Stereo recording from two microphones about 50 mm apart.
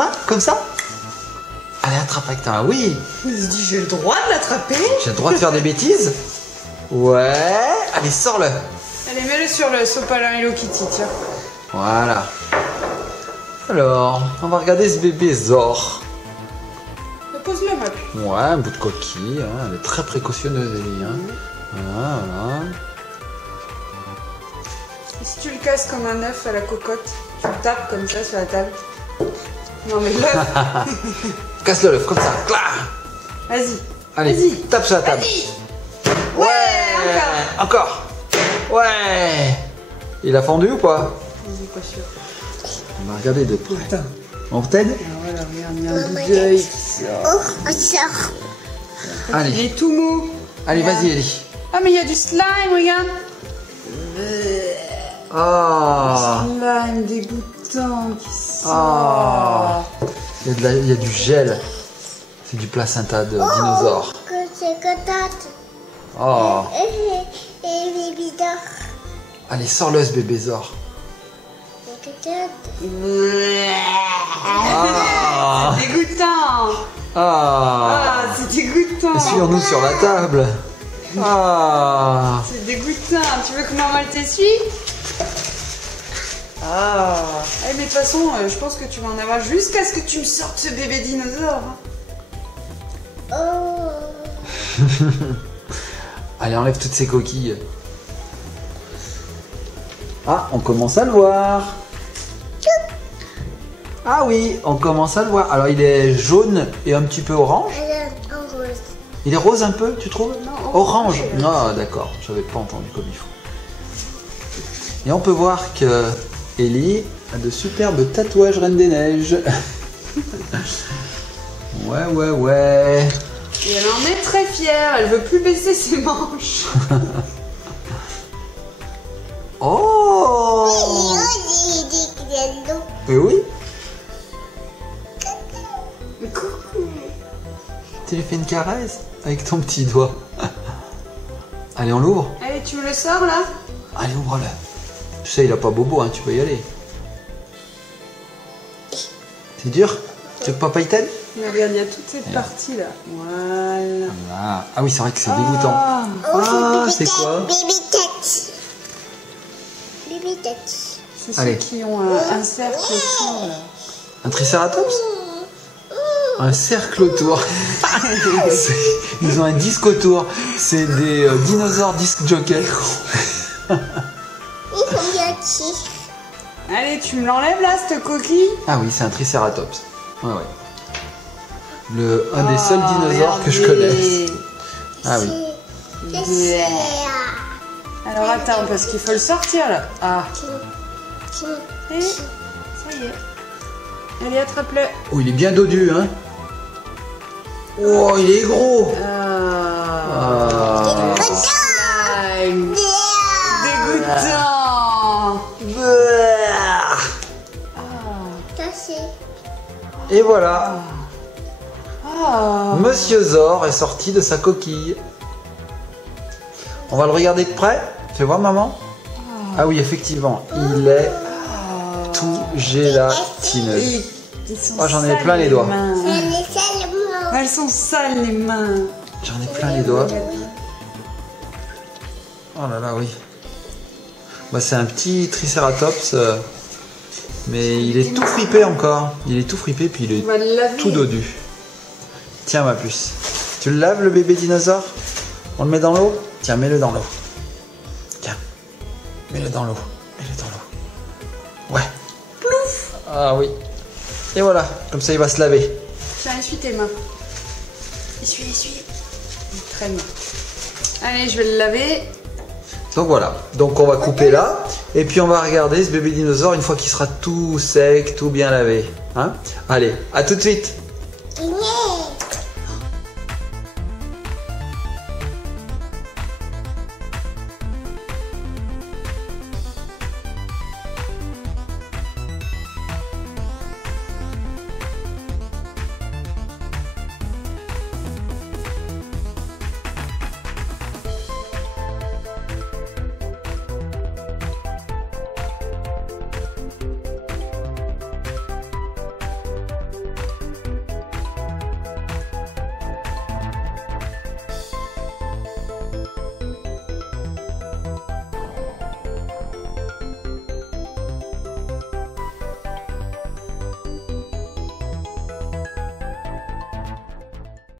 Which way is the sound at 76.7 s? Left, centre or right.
Centre.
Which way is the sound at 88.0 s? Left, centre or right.
Left.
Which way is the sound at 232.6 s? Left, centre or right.
Centre.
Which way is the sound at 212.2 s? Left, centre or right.
Left.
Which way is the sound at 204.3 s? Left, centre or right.
Left.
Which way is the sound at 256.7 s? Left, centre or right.
Left.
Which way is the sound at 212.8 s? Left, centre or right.
Centre.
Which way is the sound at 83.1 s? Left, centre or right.
Left.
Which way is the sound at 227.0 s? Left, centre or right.
Centre.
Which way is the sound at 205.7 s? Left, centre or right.
Right.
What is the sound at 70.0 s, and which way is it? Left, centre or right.
Speech, centre.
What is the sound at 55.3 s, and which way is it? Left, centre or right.
Speech, centre.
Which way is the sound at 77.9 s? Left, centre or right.
Left.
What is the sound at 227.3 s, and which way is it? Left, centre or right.
A woman's voice, left.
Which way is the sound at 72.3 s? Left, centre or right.
Centre.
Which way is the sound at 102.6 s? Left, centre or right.
Centre.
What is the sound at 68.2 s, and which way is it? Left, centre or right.
Music, centre.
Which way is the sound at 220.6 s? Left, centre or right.
Centre.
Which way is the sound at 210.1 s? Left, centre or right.
Centre.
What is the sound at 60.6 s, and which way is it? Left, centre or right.
A child's voice, centre.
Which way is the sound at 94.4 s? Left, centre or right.
Centre.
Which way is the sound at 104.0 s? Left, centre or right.
Centre.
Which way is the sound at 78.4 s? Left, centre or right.
Left.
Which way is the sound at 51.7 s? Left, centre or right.
Left.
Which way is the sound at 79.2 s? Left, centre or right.
Centre.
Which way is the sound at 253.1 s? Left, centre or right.
Centre.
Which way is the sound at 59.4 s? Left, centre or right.
Centre.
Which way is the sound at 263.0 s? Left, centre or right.
Centre.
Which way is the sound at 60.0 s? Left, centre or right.
Centre.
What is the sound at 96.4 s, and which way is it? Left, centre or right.
Speech, centre.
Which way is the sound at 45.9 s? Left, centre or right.
Centre.